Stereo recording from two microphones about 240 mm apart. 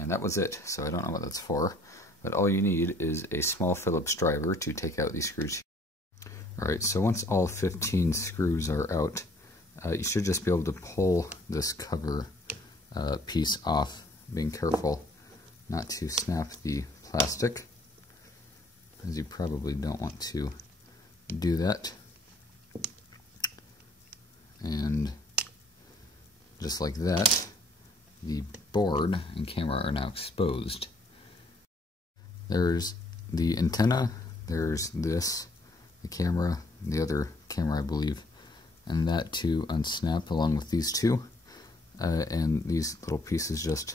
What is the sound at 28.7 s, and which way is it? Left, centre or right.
Speech, centre.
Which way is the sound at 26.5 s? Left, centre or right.
Centre.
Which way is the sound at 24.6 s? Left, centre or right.
Centre.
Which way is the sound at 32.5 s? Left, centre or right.
Centre.